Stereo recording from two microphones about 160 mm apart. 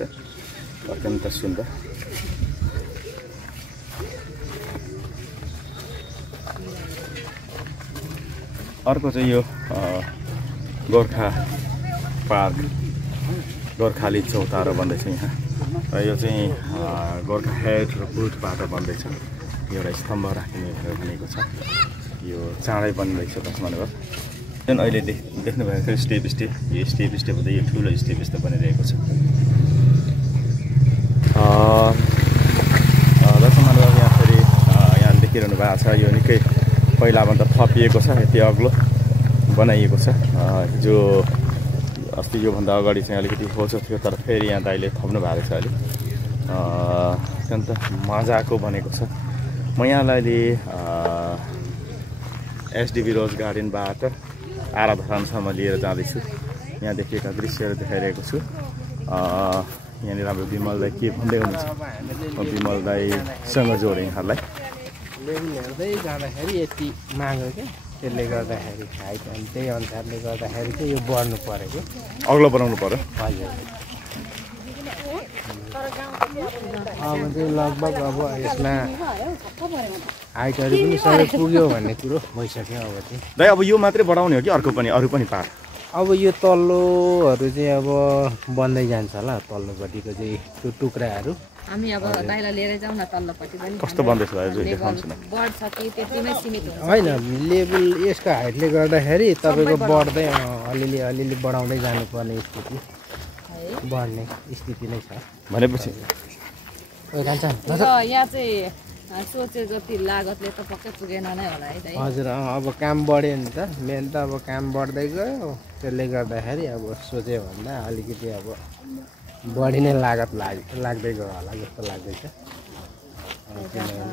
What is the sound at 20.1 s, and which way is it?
Speech, centre (ahead or behind).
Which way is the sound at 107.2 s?
25° right (ahead or behind).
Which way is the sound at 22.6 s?
5° right (ahead or behind).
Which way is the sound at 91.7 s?
90° left.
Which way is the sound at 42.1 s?
10° left (ahead or behind).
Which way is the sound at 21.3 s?
75° left (ahead or behind).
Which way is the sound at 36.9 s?
20° left (ahead or behind).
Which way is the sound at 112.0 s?
Centre (ahead or behind).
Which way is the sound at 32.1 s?
90° left.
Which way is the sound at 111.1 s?
75° left (ahead or behind).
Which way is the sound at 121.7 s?
45° right (ahead or behind).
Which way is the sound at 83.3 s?
5° left (ahead or behind).